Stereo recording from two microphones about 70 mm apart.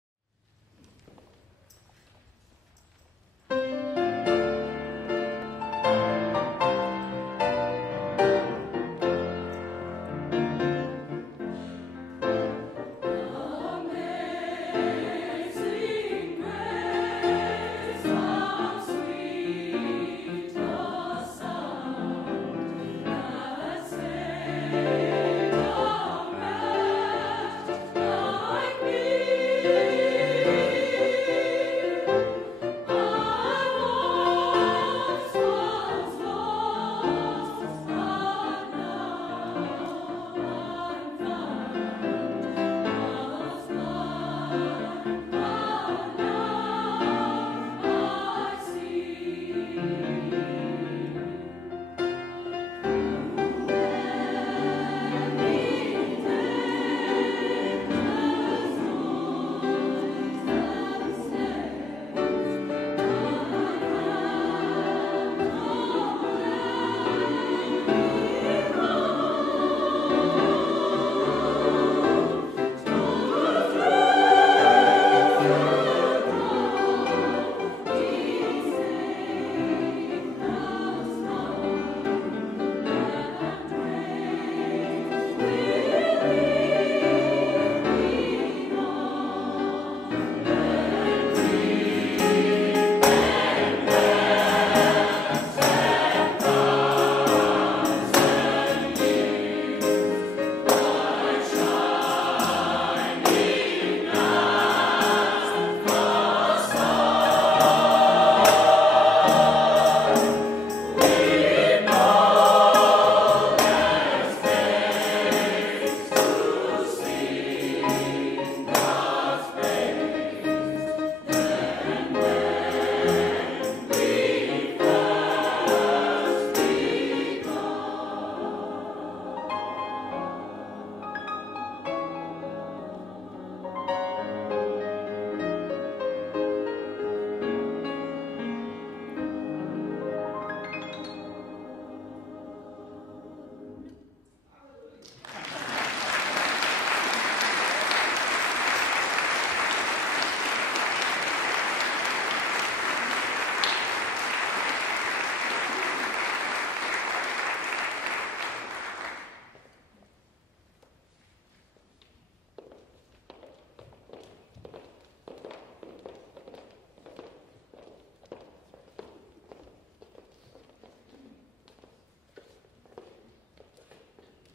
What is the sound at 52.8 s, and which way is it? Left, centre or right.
Music, right.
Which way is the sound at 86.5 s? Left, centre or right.
Centre.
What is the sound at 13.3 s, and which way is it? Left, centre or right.
Music, centre.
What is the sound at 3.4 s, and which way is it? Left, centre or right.
Music, right.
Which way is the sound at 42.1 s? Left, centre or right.
Right.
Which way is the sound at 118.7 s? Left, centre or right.
Centre.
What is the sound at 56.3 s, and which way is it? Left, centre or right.
Choir, centre.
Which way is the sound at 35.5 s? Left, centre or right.
Centre.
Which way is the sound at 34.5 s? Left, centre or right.
Centre.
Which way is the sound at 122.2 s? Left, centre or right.
Centre.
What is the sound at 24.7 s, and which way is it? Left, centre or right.
Music, centre.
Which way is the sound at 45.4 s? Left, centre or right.
Centre.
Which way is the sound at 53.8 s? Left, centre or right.
Centre.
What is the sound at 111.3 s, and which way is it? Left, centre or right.
Choir, centre.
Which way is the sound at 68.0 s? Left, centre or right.
Centre.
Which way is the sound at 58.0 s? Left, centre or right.
Centre.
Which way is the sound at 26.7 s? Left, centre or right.
Centre.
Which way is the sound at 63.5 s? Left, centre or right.
Centre.